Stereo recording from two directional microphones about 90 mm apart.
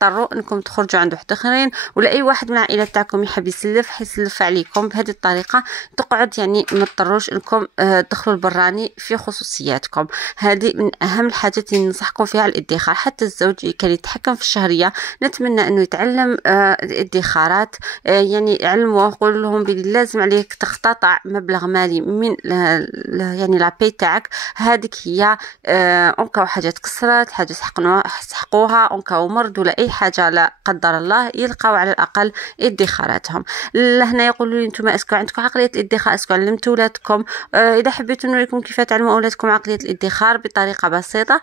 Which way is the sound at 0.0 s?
30° right (ahead or behind).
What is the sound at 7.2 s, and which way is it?
Speech, 35° right (ahead or behind).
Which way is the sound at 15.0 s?
30° right (ahead or behind).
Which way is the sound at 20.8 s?
35° right (ahead or behind).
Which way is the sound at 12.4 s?
45° right (ahead or behind).